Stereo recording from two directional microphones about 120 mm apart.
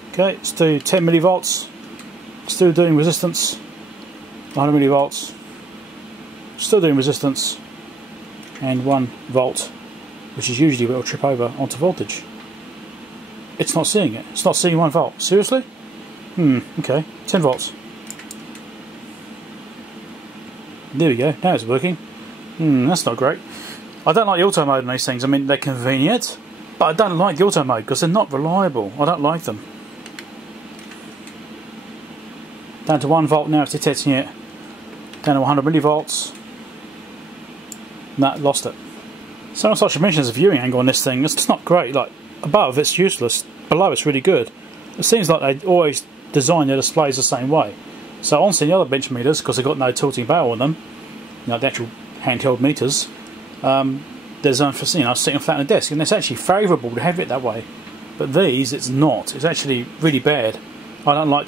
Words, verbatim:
Okay, let's do ten millivolts. Still doing resistance. one hundred millivolts. Still doing resistance. And one volt, which is usually where it'll trip over onto voltage. It's not seeing it. It's not seeing one volt. Seriously? Hmm, okay. ten volts. There we go. Now it's working. Hmm, that's not great. I don't like the auto mode on these things. I mean, they're convenient, but I don't like the auto mode because they're not reliable. I don't like them. Down to one volt now, it's detecting it. Down to one hundred millivolts. Nah, lost it. So much I should mention there's a viewing angle on this thing. It's just not great. Like, above it's useless, below it's really good. It seems like they always design their displays the same way. So on the other bench meters, because they've got no tilting barrel on them, you know, the actual handheld meters, um, there's um, for, you know, sitting flat on the desk, and it's actually favourable to have it that way. But these, it's not. It's actually really bad. I don't like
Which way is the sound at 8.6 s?
25° right (ahead or behind).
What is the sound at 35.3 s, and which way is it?
Speech, 20° right (ahead or behind).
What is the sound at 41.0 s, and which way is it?
Speech, 25° right (ahead or behind).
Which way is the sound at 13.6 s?
25° right (ahead or behind).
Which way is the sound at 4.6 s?
25° right (ahead or behind).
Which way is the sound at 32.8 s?
25° right (ahead or behind).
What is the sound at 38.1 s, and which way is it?
Speech, 25° right (ahead or behind).